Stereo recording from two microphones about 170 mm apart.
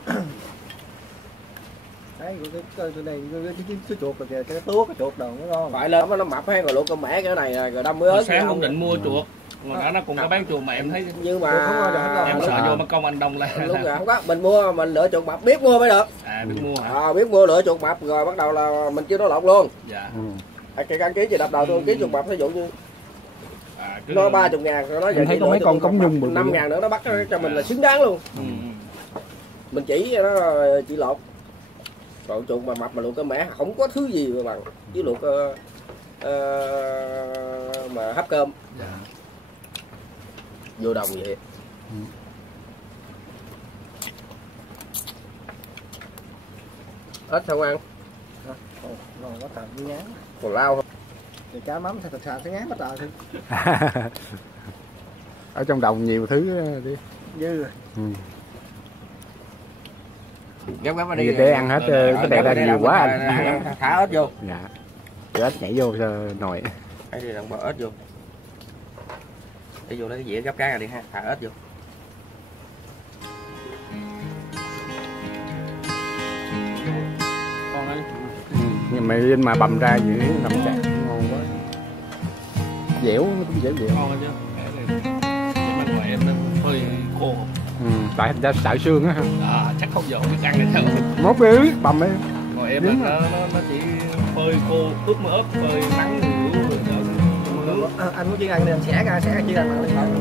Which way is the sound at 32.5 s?
30° left (ahead or behind).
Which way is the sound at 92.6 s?
55° right (ahead or behind).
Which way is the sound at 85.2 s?
Centre (ahead or behind).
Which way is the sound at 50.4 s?
25° left (ahead or behind).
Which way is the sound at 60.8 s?
5° left (ahead or behind).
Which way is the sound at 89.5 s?
55° right (ahead or behind).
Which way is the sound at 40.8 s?
20° left (ahead or behind).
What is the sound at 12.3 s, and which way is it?
Speech, 55° right (ahead or behind).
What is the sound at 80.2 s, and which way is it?
Music, centre (ahead or behind).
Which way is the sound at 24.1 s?
30° left (ahead or behind).